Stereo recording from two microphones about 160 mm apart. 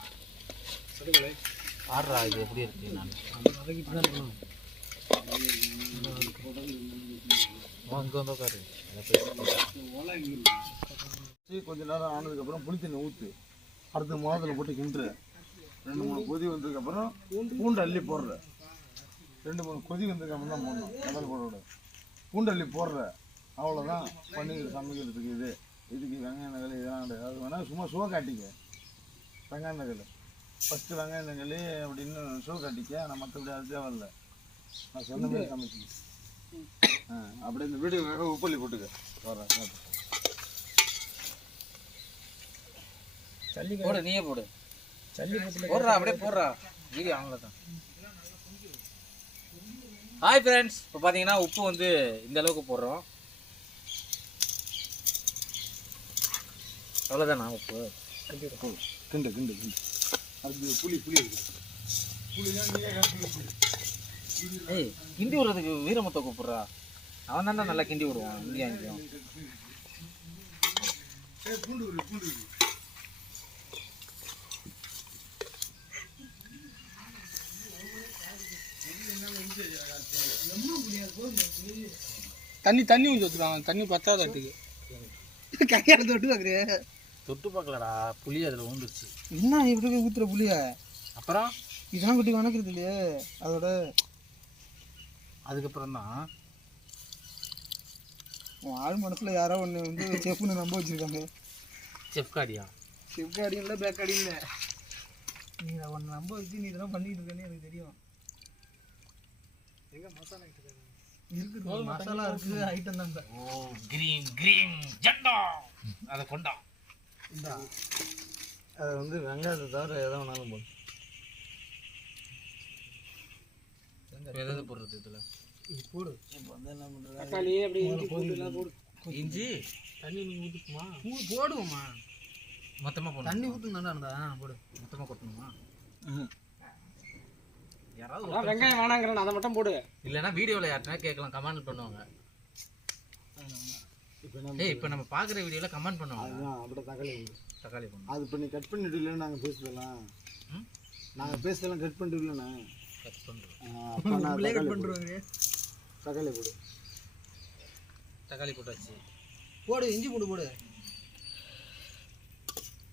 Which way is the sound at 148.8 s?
20° right (ahead or behind).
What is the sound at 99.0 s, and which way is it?
Speech, 10° right (ahead or behind).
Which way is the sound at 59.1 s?
55° right (ahead or behind).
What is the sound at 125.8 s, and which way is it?
Speech, centre (ahead or behind).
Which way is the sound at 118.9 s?
15° right (ahead or behind).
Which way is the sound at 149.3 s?
Centre (ahead or behind).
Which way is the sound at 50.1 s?
Centre (ahead or behind).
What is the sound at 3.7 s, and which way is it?
Speech, 35° right (ahead or behind).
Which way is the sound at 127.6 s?
25° left (ahead or behind).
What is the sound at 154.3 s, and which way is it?
Speech, centre (ahead or behind).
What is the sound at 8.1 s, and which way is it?
Speech, 15° right (ahead or behind).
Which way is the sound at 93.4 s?
35° right (ahead or behind).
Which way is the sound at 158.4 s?
5° left (ahead or behind).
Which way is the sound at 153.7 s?
15° right (ahead or behind).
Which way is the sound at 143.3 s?
Centre (ahead or behind).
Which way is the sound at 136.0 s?
15° right (ahead or behind).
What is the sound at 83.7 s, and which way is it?
Speech, 85° right.